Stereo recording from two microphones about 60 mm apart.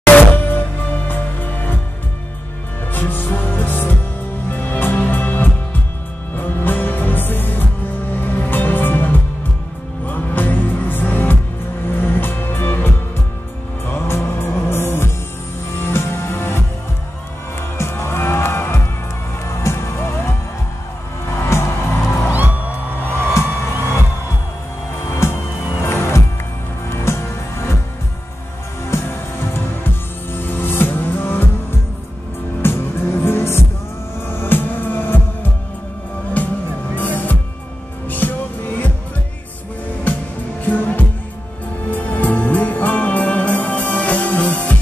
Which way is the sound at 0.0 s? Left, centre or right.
Left.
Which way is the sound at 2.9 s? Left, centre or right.
Left.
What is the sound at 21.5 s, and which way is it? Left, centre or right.
Music, left.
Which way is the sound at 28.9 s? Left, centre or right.
Left.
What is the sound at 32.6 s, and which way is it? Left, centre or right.
Music, left.